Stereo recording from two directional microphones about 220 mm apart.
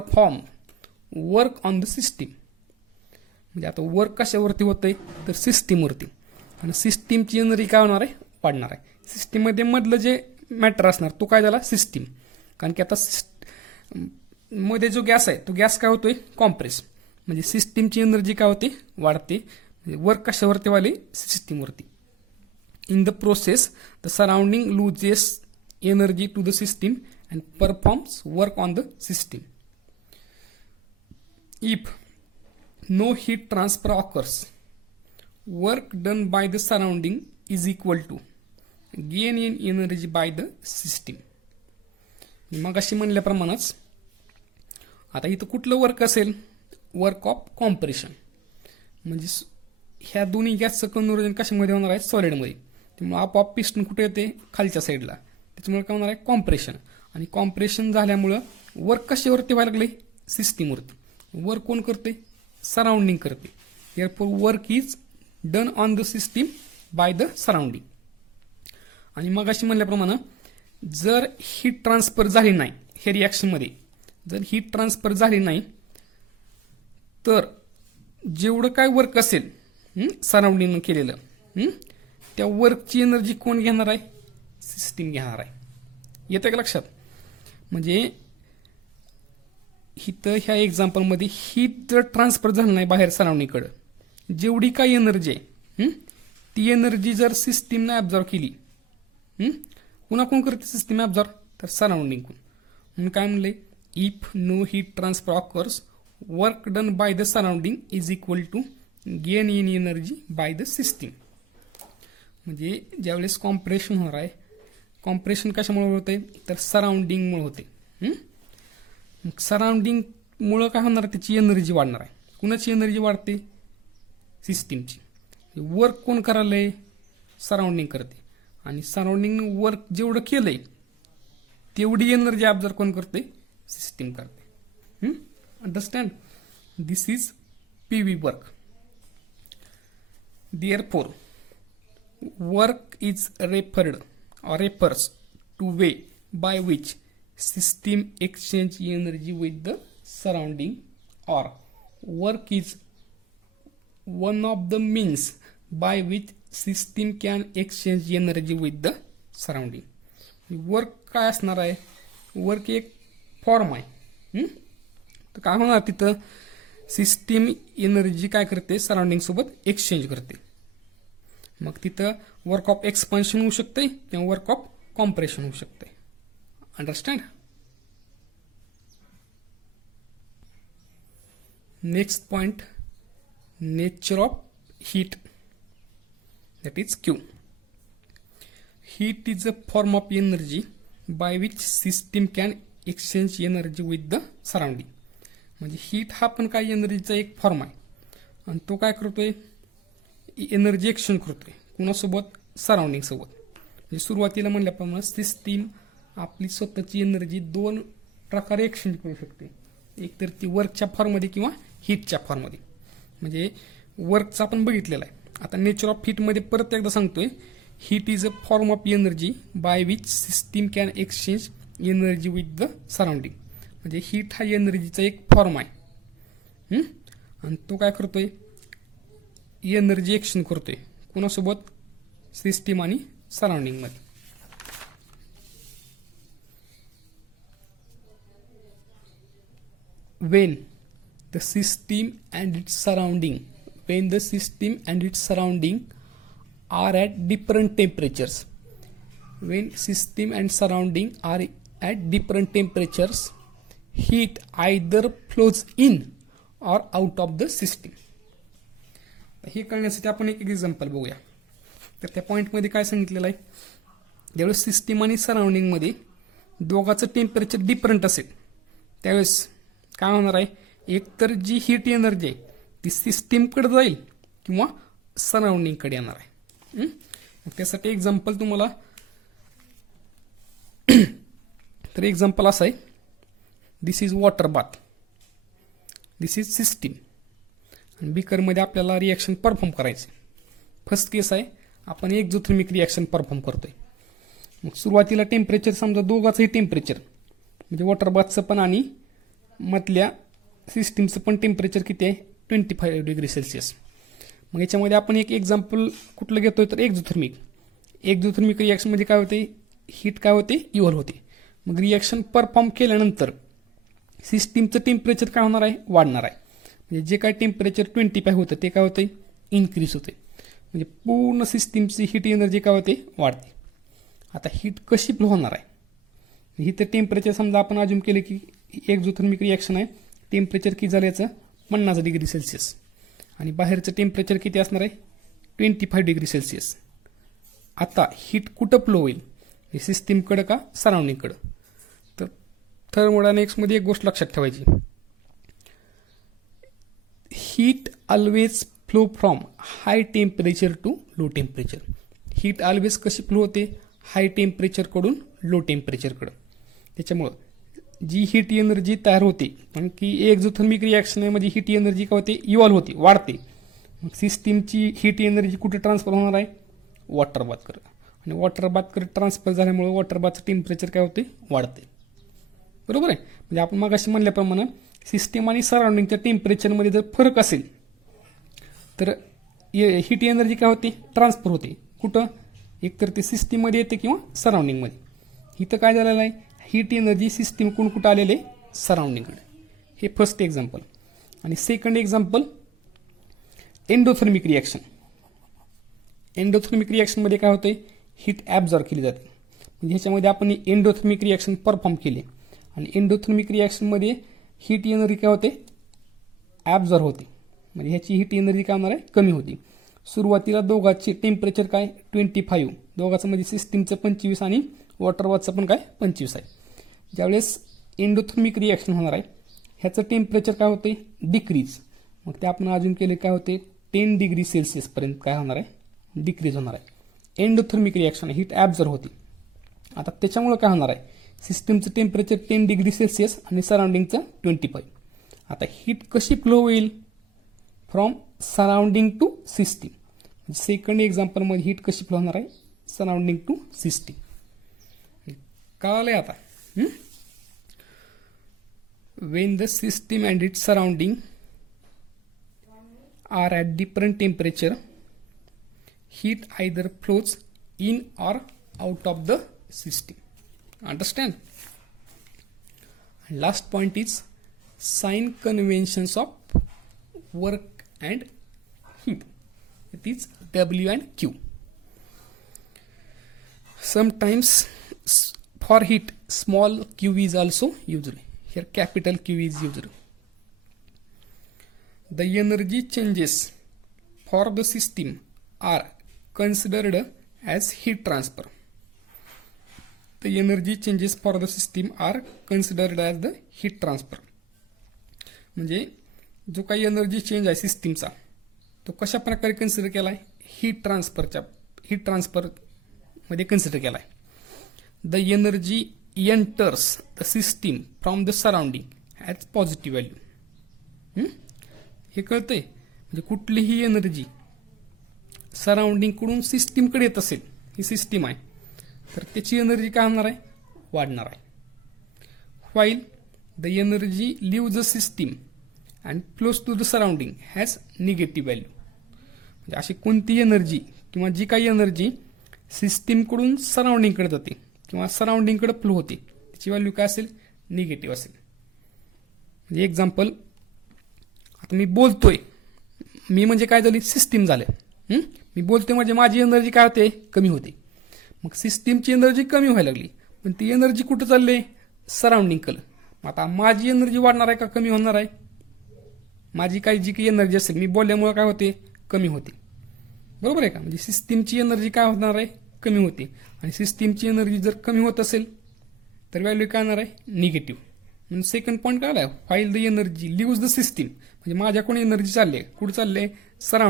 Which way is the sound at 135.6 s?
55° right (ahead or behind).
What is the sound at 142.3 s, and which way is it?
Speech, 50° right (ahead or behind).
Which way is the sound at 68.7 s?
45° right (ahead or behind).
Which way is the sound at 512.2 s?
50° right (ahead or behind).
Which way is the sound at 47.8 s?
40° right (ahead or behind).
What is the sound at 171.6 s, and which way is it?
Speech, 50° right (ahead or behind).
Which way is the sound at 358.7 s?
35° right (ahead or behind).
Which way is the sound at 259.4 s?
50° right (ahead or behind).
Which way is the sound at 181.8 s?
45° right (ahead or behind).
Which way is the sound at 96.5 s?
45° right (ahead or behind).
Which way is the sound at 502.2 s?
45° right (ahead or behind).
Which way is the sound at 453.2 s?
40° right (ahead or behind).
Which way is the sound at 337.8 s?
40° right (ahead or behind).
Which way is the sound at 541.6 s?
50° right (ahead or behind).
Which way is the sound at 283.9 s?
40° right (ahead or behind).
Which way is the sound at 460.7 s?
45° right (ahead or behind).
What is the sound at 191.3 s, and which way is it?
Speech, 50° right (ahead or behind).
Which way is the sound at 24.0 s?
50° right (ahead or behind).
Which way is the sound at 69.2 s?
45° right (ahead or behind).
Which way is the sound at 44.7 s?
45° right (ahead or behind).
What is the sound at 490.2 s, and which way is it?
Speech, 50° right (ahead or behind).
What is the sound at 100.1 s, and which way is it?
Speech, 40° right (ahead or behind).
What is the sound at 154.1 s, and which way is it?
Speech, 40° right (ahead or behind).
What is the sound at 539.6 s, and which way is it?
Speech, 40° right (ahead or behind).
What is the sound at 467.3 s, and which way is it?
Speech, 45° right (ahead or behind).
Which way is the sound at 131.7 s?
50° right (ahead or behind).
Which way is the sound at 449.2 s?
45° right (ahead or behind).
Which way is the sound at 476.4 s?
35° right (ahead or behind).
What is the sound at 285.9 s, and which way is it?
Speech, 45° right (ahead or behind).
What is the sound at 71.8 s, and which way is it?
Speech, 45° right (ahead or behind).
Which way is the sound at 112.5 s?
50° right (ahead or behind).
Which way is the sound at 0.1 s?
40° right (ahead or behind).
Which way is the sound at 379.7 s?
30° right (ahead or behind).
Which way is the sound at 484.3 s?
50° right (ahead or behind).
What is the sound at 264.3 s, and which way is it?
Speech, 50° right (ahead or behind).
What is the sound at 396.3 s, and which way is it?
Speech, 30° right (ahead or behind).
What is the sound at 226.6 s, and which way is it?
Speech, 45° right (ahead or behind).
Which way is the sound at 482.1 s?
45° right (ahead or behind).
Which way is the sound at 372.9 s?
35° right (ahead or behind).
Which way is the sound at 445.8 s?
45° right (ahead or behind).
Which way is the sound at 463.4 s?
35° right (ahead or behind).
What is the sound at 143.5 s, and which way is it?
Speech, 50° right (ahead or behind).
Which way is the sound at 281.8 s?
45° right (ahead or behind).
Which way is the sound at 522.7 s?
45° right (ahead or behind).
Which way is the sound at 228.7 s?
50° right (ahead or behind).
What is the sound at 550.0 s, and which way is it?
A woman's voice, 45° right (ahead or behind).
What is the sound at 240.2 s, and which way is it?
Speech, 40° right (ahead or behind).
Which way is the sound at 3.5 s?
45° right (ahead or behind).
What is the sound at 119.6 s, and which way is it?
Speech, 50° right (ahead or behind).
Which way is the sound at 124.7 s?
50° right (ahead or behind).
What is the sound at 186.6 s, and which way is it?
Speech, 50° right (ahead or behind).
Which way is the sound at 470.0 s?
45° right (ahead or behind).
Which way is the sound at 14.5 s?
50° right (ahead or behind).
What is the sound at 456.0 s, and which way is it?
Speech, 45° right (ahead or behind).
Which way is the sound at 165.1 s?
50° right (ahead or behind).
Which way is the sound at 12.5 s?
45° right (ahead or behind).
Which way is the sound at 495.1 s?
45° right (ahead or behind).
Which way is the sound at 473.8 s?
45° right (ahead or behind).